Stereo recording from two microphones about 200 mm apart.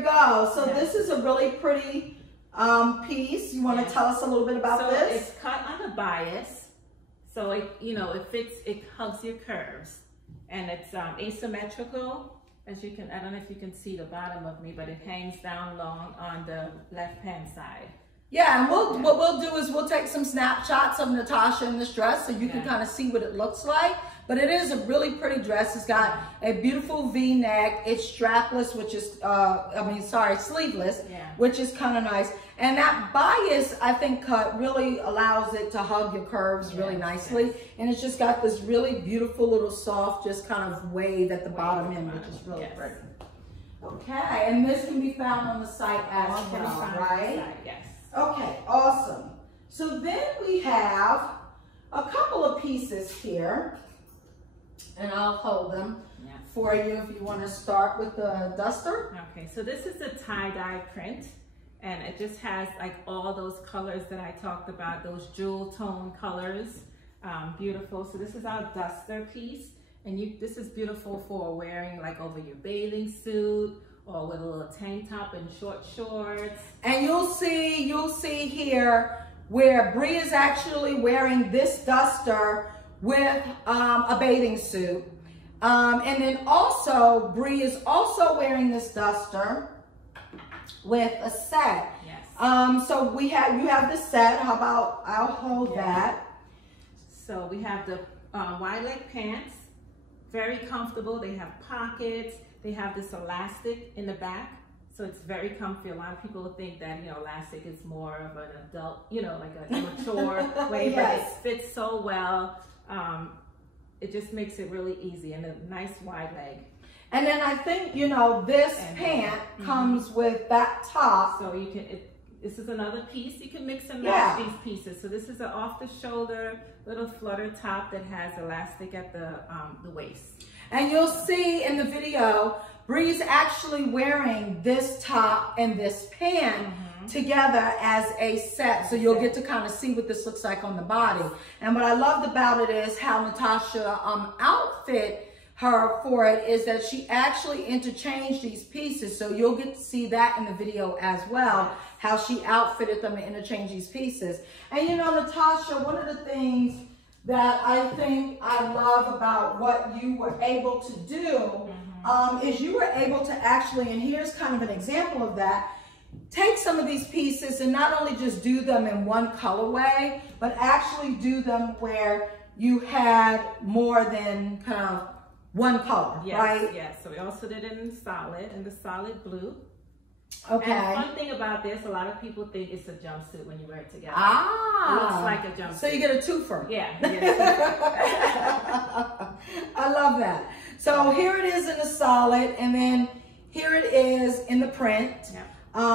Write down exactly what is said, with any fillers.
Go. So yes. This is a really pretty um, piece. You want to yes. tell us a little bit about so this? So it's cut on the bias, so it you know it fits, it hugs your curves, and it's um, asymmetrical. As you can, I don't know if you can see the bottom of me, but it hangs down long on the left hand side. Yeah, and we'll yeah. what we'll do is we'll take some snapshots of Natasha in this dress so you yeah. can kind of see what it looks like. But it is a really pretty dress. It's got a beautiful V-neck. It's strapless, which is, uh, I mean, sorry, sleeveless, yeah. which is kind of nice. And that bias, I think, cut really allows it to hug your curves yes, really nicely. Yes. And it's just got this really beautiful little soft, just kind of wave at the wave bottom end, which is really yes. pretty. Okay, and this can be found on the site as well, right? Site, yes. Okay, awesome. So then we have a couple of pieces here. And I'll hold them yeah. for you if you want to start with the duster. Okay, so this is the tie-dye print, and it just has like all those colors that I talked about, those jewel tone colors, um, beautiful. So this is our duster piece, and you this is beautiful for wearing like over your bathing suit or with a little tank top and short shorts. And you'll see, you'll see here where Bree is actually wearing this duster with um, a bathing suit. Um, and then also, Bree is also wearing this duster with a set. Yes. Um, so we have, you have the set. How about, I'll hold yeah. that. So we have the uh, wide leg pants, very comfortable. They have pockets. They have this elastic in the back. So it's very comfy. A lot of people think that, you know, elastic is more of an adult, you know, like a mature way, yes. but it fits so well. Um, it just makes it really easy, and a nice wide leg. And then I think, you know, this and pant then, comes mm-hmm. with that top. So you can, it, this is another piece. You can mix and match yeah. these pieces. So this is an off-the-shoulder little flutter top that has elastic at the, um, the waist. And you'll see in the video, Bree's actually wearing this top and this pant mm-hmm. together as a set. So you'll get to kind of see what this looks like on the body. And what I loved about it is how Natasha um, outfit her for it is that she actually interchanged these pieces. So you'll get to see that in the video as well, how she outfitted them to interchange these pieces. And you know, Natasha, one of the things that I think I love about what you were able to do mm-hmm. um, is you were able to actually, and here's kind of an example of that, take some of these pieces and not only just do them in one colorway, but actually do them where you had more than kind of one color, yes, right? Yes, so we also did it in solid, in the solid blue. Okay. And the fun thing about this, a lot of people think it's a jumpsuit when you wear it together. Ah. It looks like a jumpsuit. So you get a twofer. Yeah. You get a twofer. I love that. So here it is in the solid, and then here it is in the print. Yeah.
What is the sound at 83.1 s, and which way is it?
A woman's voice, 10° right (ahead or behind).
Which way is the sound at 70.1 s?
15° left (ahead or behind).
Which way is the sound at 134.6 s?
5° right (ahead or behind).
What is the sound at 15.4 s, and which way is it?
A man's voice, 10° left (ahead or behind).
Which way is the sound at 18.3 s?
5° right (ahead or behind).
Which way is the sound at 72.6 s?
10° left (ahead or behind).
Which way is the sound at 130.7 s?
10° right (ahead or behind).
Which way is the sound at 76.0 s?
5° left (ahead or behind).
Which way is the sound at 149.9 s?
Centre (ahead or behind).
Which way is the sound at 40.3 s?
10° right (ahead or behind).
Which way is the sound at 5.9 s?
10° left (ahead or behind).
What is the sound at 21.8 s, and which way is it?
A woman's voice, 5° right (ahead or behind).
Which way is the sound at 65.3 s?
10° left (ahead or behind).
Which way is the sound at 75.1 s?
10° left (ahead or behind).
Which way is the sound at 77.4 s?
5° right (ahead or behind).